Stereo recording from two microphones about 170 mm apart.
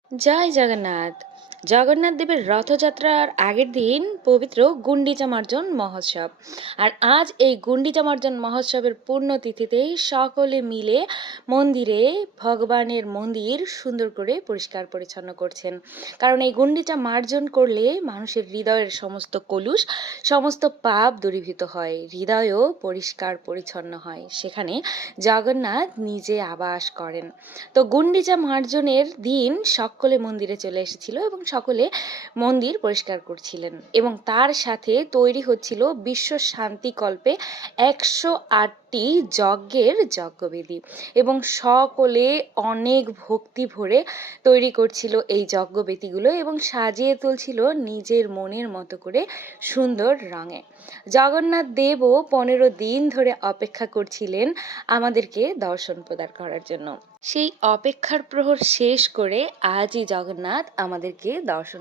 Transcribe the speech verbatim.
জয় জগন্নাথ। জগন্নাথ দেবের রথযাত্রার আগের দিন পবিত্র গুন্ডিচা মার্জন মহোৎসব। আর আজ এই গুন্ডিচা মার্জন মহোৎসবের পুণ্যতিথিতেই সকলে মিলে মন্দিরে ভগবানের মন্দির সুন্দর করে পরিষ্কার পরিচ্ছন্ন করছেন। কারণ এই গুন্ডিচা মার্জন করলে মানুষের হৃদয়ের সমস্ত কলুষ, সমস্ত পাপ দূরীভূত হয়, হৃদয়ও পরিষ্কার পরিচ্ছন্ন হয়। সেখানে জগন্নাথ নিজে আবাস করেন। তো গুন্ডিচা মার্জনের দিন সকলে মন্দিরে চলে এসেছিল এবং সকলে মন্দির পরিষ্কার করছিলেন এবং তার সাথে তৈরি হচ্ছিল বিশ্ব শান্তিকল্পে একশো আটটি যজ্ঞের যজ্ঞবেদী এবং সকলে অনেক ভক্তি ভরে তৈরি করছিল এই যজ্ঞবেদীগুলো এবং সাজিয়ে তুলছিল নিজের মনের মতো করে সুন্দর রঙে। জগন্নাথ দেবও পনেরো দিন ধরে অপেক্ষা করছিলেন আমাদেরকে দর্শন প্রদান করার জন্য। সেই অপেক্ষার প্রহর শেষ করে আজই জগন্নাথ আমাদেরকে দর্শন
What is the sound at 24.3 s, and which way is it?
Speech, 30° right (ahead or behind).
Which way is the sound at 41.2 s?
10° right (ahead or behind).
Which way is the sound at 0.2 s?
40° right (ahead or behind).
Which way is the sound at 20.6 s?
25° right (ahead or behind).